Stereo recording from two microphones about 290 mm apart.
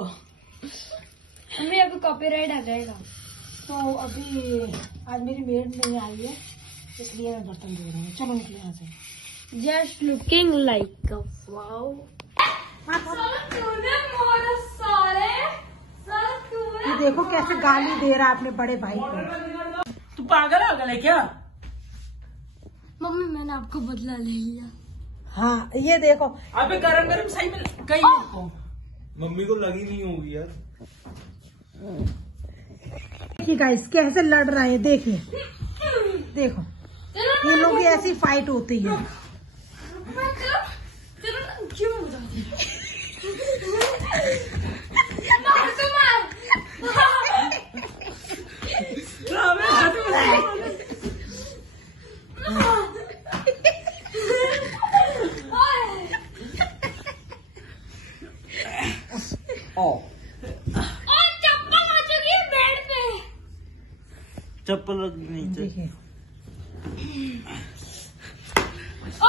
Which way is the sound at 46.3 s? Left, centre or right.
Centre.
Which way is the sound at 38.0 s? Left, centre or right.
Centre.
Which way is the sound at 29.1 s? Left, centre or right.
Right.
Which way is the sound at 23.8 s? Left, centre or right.
Centre.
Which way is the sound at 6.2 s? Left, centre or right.
Centre.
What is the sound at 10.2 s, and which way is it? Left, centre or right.
A woman's voice, centre.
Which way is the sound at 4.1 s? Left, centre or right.
Centre.